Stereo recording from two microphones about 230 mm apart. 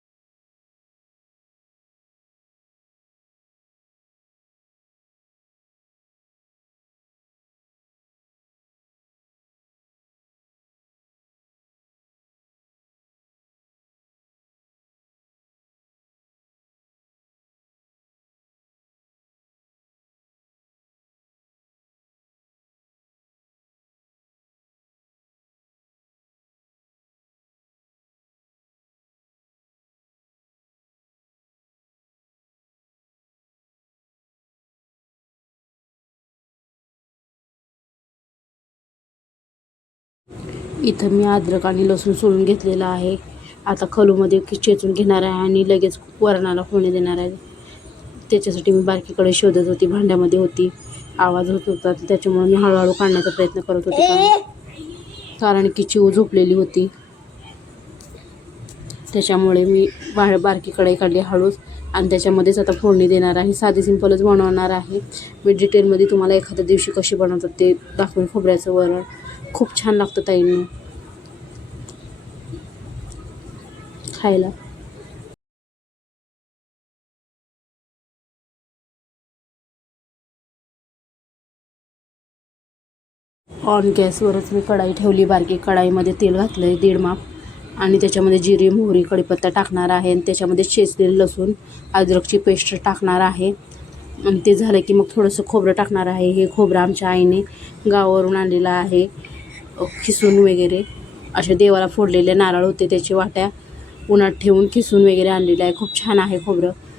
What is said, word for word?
इथं मी अद्रक आणि लसूण सोलून घेतलेला आहे. आता खलूमध्ये चेचून घेणार आहे आणि लगेच वरणाला फोडणी देणार आहे. त्याच्यासाठी मी बारकीकडे शोधत होती, भांड्यामध्ये होती, आवाज होत होता, त्याच्यामुळे मी हळूहळू काढण्याचा प्रयत्न करत होते कारण कारण की चिव झोपलेली होती. त्याच्यामुळे मी बाहेर बारकी कढई काढली हळूच आणि त्याच्यामध्येच आता फोडणी देणार आहे. साधी सिंपलच बनवणार आहे. मी डिटेलमध्ये तुम्हाला एखाद्या दिवशी कशी बनवतात ते दाखवेन. खोबऱ्याचं वरण खूप छान लागतं ताईंनो खायला. ऑन गॅसवरच मी कढाई ठेवली. बारकी कढाईमध्ये तेल घातलं आहे दीड माप आणि त्याच्यामध्ये जिरे, मोहरी, कढीपत्ता टाकणार आहे आणि त्याच्यामध्ये चेचलेलं लसूण, अद्रकची पेस्ट टाकणार आहे. आणि ते झालं की मग थोडंसं खोबरं टाकणार आहे. हे खोबरं आमच्या आईने गावावरून आणलेलं आहे, खिसून वगैरे. असे देवाला फोडलेले नारळ होते त्याची वाट्या उन्हात ठेवून खिसून वगैरे आणलेलं आहे. खूप छान आहे खोबरं.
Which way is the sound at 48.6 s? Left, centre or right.
Centre.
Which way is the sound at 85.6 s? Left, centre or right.
Centre.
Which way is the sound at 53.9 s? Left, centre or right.
Centre.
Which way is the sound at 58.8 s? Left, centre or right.
Centre.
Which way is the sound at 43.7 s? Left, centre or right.
Centre.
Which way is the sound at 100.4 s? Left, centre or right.
Centre.